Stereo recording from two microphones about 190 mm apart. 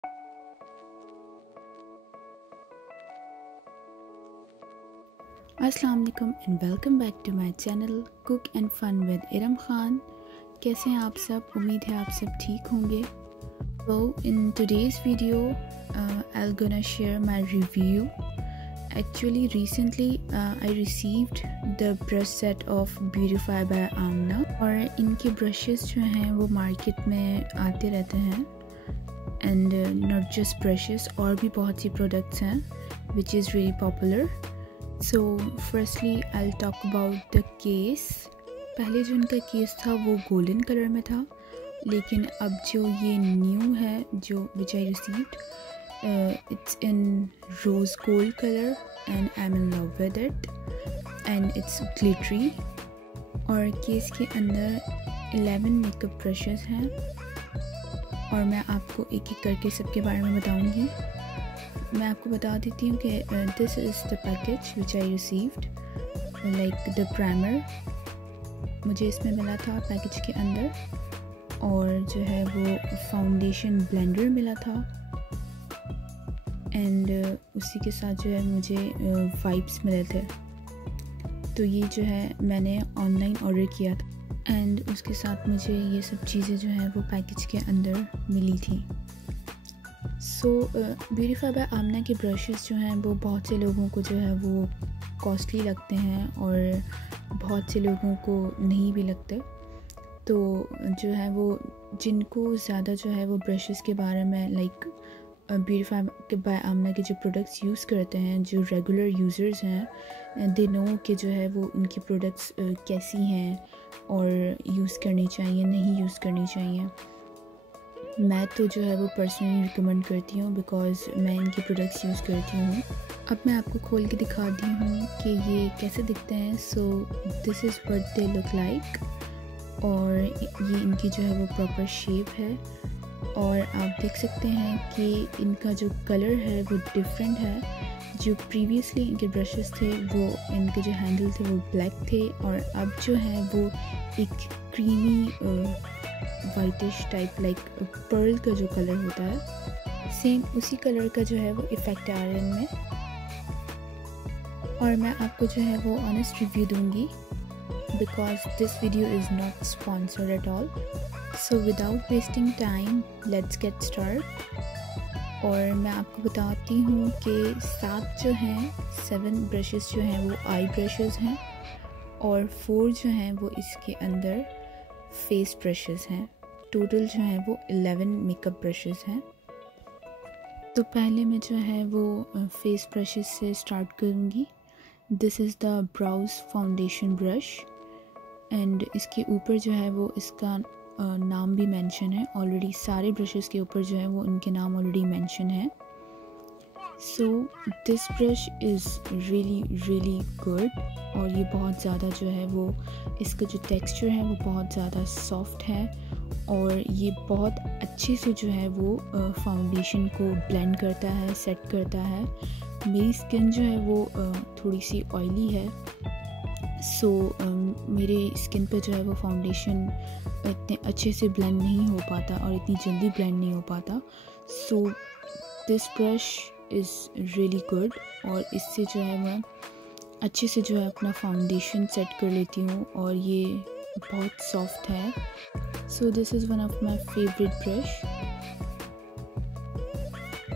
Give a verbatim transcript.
अस्सलाम वालेकुम and welcome back to my channel cook and fun with Iram Khan. कैसे हैं आप सब? उम्मीद है आप सब ठीक होंगे। So in today's video uh, I'm gonna share my review. Actually recently uh, I received the brush set of Beautify by Amna और इनके brushes जो हैं वो market में आते रहते हैं and uh, not just brushes, और भी बहुत सी products हैं which is really popular. So firstly I'll talk about the case. पहले जो इनका केस था वो गोल्डन कलर में था, लेकिन अब जो ये न्यू है जो which I received uh, it's in rose gold color and I'm in love with it and it's glittery. और केस के अंदर eleven मेकअप ब्रशेस हैं और मैं आपको एक एक करके सबके बारे में बताऊंगी। मैं आपको बता देती हूँ कि this is the package which I received, like the primer मुझे इसमें मिला था पैकेज के अंदर, और जो है वो फाउंडेशन ब्लेंडर मिला था एंड uh, उसी के साथ जो है मुझे वाइप्स uh, मिले थे। तो ये जो है मैंने ऑनलाइन ऑर्डर किया था एंड उसके साथ मुझे ये सब चीज़ें जो है वो पैकेज के अंदर मिली थी। सो ब्यूटीफाई बाय आमना के ब्रशेस जो हैं वो बहुत से लोगों को जो है वो कॉस्टली लगते हैं और बहुत से लोगों को नहीं भी लगते। तो जो है वो जिनको ज़्यादा जो है वो ब्रशेस के बारे में लाइक ब्यूटीफाई बाय आमना के जो प्रोडक्ट्स यूज़ करते हैं, जो रेगुलर यूज़र्स हैं, दे नो कि जो है वो उनकी प्रोडक्ट्स कैसी हैं और यूज़ करनी चाहिए नहीं यूज़ करनी चाहिए। मैं तो जो है वो पर्सनली रिकमेंड करती हूँ बिकॉज़ मैं इनके प्रोडक्ट्स यूज़ करती हूँ। अब मैं आपको खोल के दिखा दी हूँ कि ये कैसे दिखते हैं। So this is what they look like, और ये इनकी जो है वो प्रॉपर शेप है और आप देख सकते हैं कि इनका जो कलर है वो डिफरेंट है। जो प्रीवियसली इनके ब्रशेस थे वो इनके जो हैंडल थे वो ब्लैक थे और अब जो है वो एक creamy whitish type like Perl का जो कलर होता है सेम उसी कलर का जो है वो इफ़ेक्ट आ रहा है इनमें। और मैं आपको जो है वो ऑनेस्ट रिव्यू दूंगी because this video is not sponsored at all. So without wasting time let's get start. और मैं आपको बताती हूँ कि सात जो हैं सेवन ब्रशेस जो हैं वो आई ब्रशेस हैं और फोर जो हैं वो इसके अंदर फेस ब्रशेस हैं। टोटल जो है वो इलेवन मेकअप ब्रशेस हैं। तो पहले मैं जो है वो फेस ब्रशेस से स्टार्ट करूँगी। This is the browse foundation brush and इसके ऊपर जो है वो इसका नाम भी मेंशन है ऑलरेडी। सारे ब्रशेस के ऊपर जो है वो उनके नाम ऑलरेडी मेंशन है। So this brush is really really good और ये बहुत ज़्यादा जो है वो इसका जो टेक्सचर है वो बहुत ज़्यादा सॉफ्ट है और ये बहुत अच्छे से जो है वो फाउंडेशन को ब्लेंड करता है, सेट करता है। मेरी स्किन जो है वो थोड़ी सी ऑयली है, सो so, मेरे स्किन पे जो है वो फाउंडेशन इतने अच्छे से ब्लेंड नहीं हो पाता और इतनी जल्दी ब्लेंड नहीं हो पाता। So this brush is really good और इससे जो है मैं अच्छे से जो है अपना फाउंडेशन सेट कर लेती हूँ और ये बहुत सॉफ्ट है। So this is one of my favourite brush.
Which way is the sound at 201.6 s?
35° right (ahead or behind).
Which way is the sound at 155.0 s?
45° right (ahead or behind).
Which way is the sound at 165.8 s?
45° right (ahead or behind).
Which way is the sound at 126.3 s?
45° right (ahead or behind).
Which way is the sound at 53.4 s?
45° right (ahead or behind).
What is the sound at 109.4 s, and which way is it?
Speech, 40° right (ahead or behind).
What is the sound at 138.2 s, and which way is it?
Speech, 40° right (ahead or behind).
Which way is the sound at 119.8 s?
35° right (ahead or behind).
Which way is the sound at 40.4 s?
55° right (ahead or behind).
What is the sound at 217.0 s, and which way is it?
Speech, 40° right (ahead or behind).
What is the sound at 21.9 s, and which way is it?
Speech, 45° right (ahead or behind).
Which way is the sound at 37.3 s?
55° right (ahead or behind).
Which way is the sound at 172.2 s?
40° right (ahead or behind).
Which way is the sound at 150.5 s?
40° right (ahead or behind).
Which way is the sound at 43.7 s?
50° right (ahead or behind).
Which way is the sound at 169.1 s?
45° right (ahead or behind).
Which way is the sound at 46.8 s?
50° right (ahead or behind).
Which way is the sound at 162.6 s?
50° right (ahead or behind).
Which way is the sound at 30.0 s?
50° right (ahead or behind).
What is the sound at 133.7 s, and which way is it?
Speech, 40° right (ahead or behind).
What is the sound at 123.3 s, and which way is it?
Speech, 45° right (ahead or behind).